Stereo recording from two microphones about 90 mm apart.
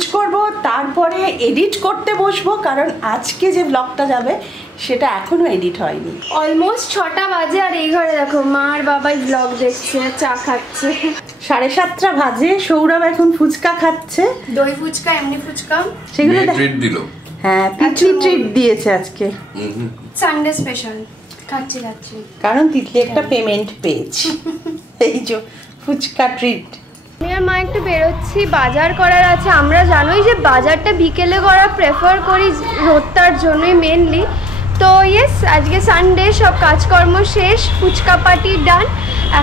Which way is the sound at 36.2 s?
10° right (ahead or behind).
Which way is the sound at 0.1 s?
Centre (ahead or behind).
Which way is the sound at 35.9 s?
25° right (ahead or behind).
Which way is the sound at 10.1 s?
5° right (ahead or behind).